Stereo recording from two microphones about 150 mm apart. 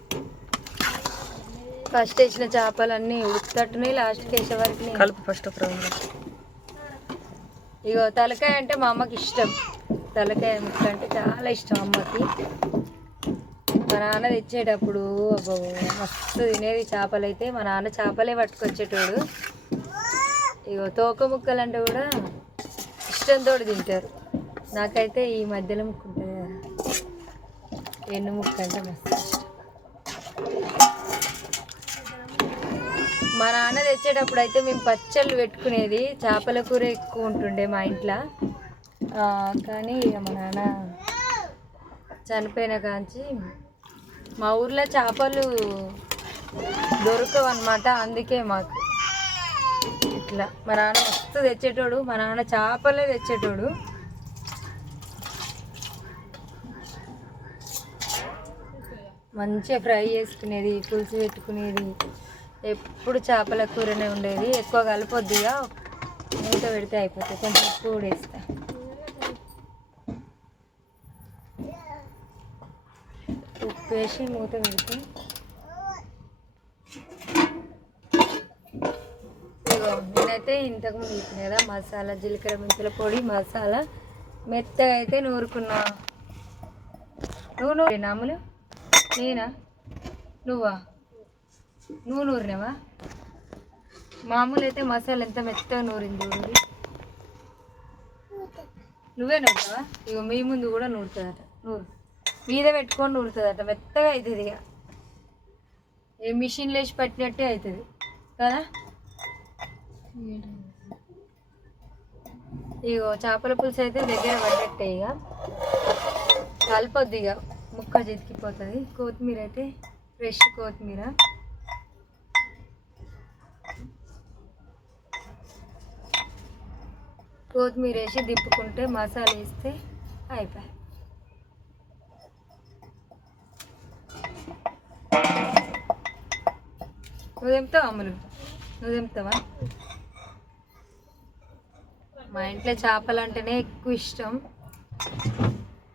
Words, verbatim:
First వేసిన చేపలన్నీ ఉత్తట్టున్నాయి, లాస్ట్కి వేసే వరకు కలుపు ఫస్ట్ ఒక రౌండ్. ఇగో తలకాయ అంటే మా అమ్మకి ఇష్టం, తలకాయ ముక్క అంటే చాలా ఇష్టం అమ్మకి. మా నాన్న తెచ్చేటప్పుడు అబ్బో మస్తు తినేది చేపలు. అయితే మా నాన్న చేపలే పట్టుకొచ్చేటోడు. ఇగో తోక ముక్కలు అంటే కూడా ఇష్టంతో తింటారు. నాకైతే ఈ మధ్యలో ముక్క ఉంటుంది కదా, ఎన్ను ముక్క అంటే మస్తు ఇష్టం. మా నాన్న తెచ్చేటప్పుడు అయితే మేము పచ్చళ్ళు పెట్టుకునేది, చేపల కూర ఎక్కువ ఉంటుండే మా ఇంట్లో. కానీ ఇక మా నాన్న చనిపోయిన కాంచి మా ఊర్లో చేపలు దొరకవు అన్నమాట. అందుకే మాకు ఇట్లా మా నాన్న మస్తు తెచ్చేటోడు, మా నాన్న చేపలే తెచ్చేటోడు. మంచిగా ఫ్రై చేసుకునేది, పులుసు పెట్టుకునేది, ఎప్పుడు చేపల కూరనే ఉండేది. ఎక్కువ కలిపొద్దిగా, మూత పెడితే అయిపోతుంది. కొంచెం ఉప్పు కూడా వేస్తా. ఉప్పు వేసి మూత పెడితే ఇగో నేనైతే ఇంతకుముందు చెప్పిన కదా మసాలా, జీలకర్ర మెంతుల పొడి మసాలా మెత్తగా అయితే నూరుకున్నా. నువ్వు నూరు నాములు నేనా నువ్వా నువ్వు నూరినావా? మామూలు అయితే మసాలా ఎంత మెత్తగా నూరింది చూడండి. నువ్వే నూరుతావా? ఇక మీ ముందు కూడా నూరుతుందట, నూరు మీద పెట్టుకొని నూరుతుందట, మెత్తగా అవుతుంది. ఇక ఏ మిషన్లో వేసి పట్టినట్టే అవుతుంది కదా. ఇగో చేపల పులుసు అయితే దగ్గర పడ్డట్టే, ఇక కలపొద్దు, ఇక ముక్క చితికిపోతుంది. కొత్తిమీర అయితే ఫ్రెష్ కొత్తిమీర కొత్తిమీర వేసి దింపుకుంటే మసాలా వేస్తే అయిపోయి. నువ్వు తెంపుతావా అమ్ములు? నువ్వు తెంపుతావా? మా ఇంట్లో చేపలు అంటేనే ఎక్కువ ఇష్టం.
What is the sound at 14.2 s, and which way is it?
Speech, 5° left (ahead or behind).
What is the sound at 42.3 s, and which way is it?
Speech, 5° left (ahead or behind).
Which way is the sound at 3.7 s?
Centre (ahead or behind).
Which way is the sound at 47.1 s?
10° left (ahead or behind).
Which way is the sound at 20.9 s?
5° right (ahead or behind).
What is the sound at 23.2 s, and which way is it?
Speech, centre (ahead or behind).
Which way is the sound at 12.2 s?
20° right (ahead or behind).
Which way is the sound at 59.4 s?
10° right (ahead or behind).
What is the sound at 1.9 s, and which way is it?
Speech, centre (ahead or behind).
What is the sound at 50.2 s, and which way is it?
Speech, 5° left (ahead or behind).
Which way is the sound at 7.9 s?
5° left (ahead or behind).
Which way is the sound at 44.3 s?
5° right (ahead or behind).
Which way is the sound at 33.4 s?
5° left (ahead or behind).